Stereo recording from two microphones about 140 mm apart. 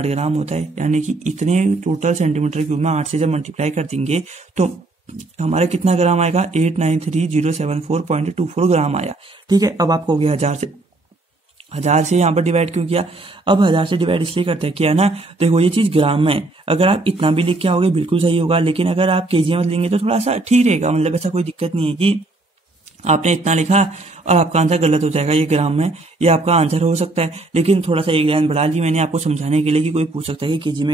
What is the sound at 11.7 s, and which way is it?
Speech, 55° right (ahead or behind).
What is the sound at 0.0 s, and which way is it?
Speech, 50° right (ahead or behind).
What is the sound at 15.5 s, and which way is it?
Speech, 45° right (ahead or behind).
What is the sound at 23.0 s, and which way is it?
Speech, 55° right (ahead or behind).